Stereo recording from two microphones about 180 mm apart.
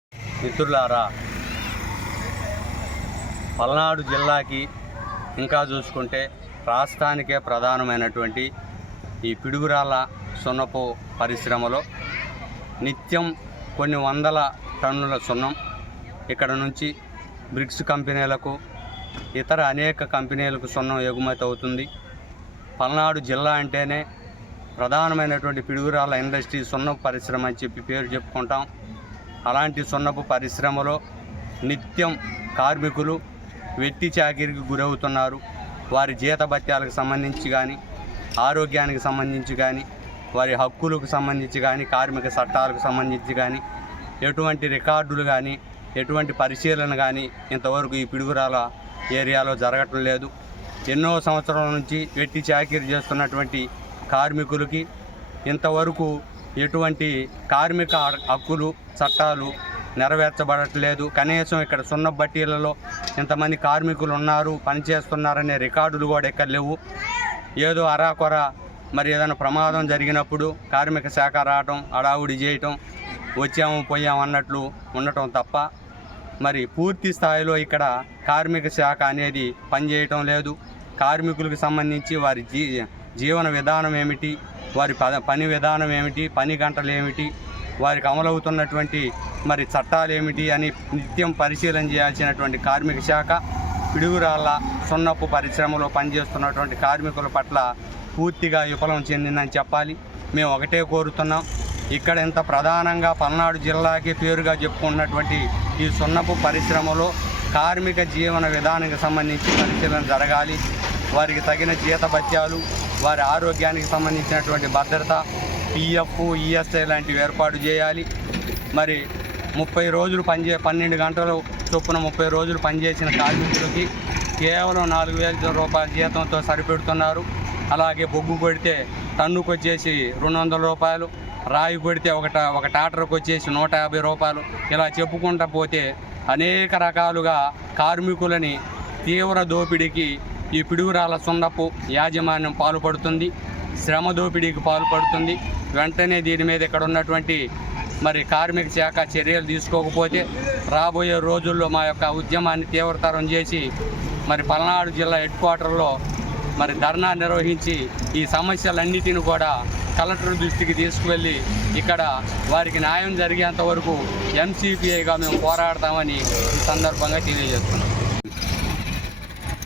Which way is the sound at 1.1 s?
90° right.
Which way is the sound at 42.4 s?
30° right (ahead or behind).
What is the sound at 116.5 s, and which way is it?
Speech, 25° right (ahead or behind).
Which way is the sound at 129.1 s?
30° right (ahead or behind).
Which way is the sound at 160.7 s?
30° right (ahead or behind).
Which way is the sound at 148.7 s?
30° right (ahead or behind).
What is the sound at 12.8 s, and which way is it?
Speech, 30° right (ahead or behind).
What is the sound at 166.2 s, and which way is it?
Speech, 40° right (ahead or behind).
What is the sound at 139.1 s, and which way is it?
Speech, 30° right (ahead or behind).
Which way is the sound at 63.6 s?
30° right (ahead or behind).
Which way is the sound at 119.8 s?
25° right (ahead or behind).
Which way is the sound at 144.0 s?
30° right (ahead or behind).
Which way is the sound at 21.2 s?
25° right (ahead or behind).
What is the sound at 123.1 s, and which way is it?
Speech, 75° right (ahead or behind).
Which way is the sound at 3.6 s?
30° right (ahead or behind).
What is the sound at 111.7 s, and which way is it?
Speech, 25° right (ahead or behind).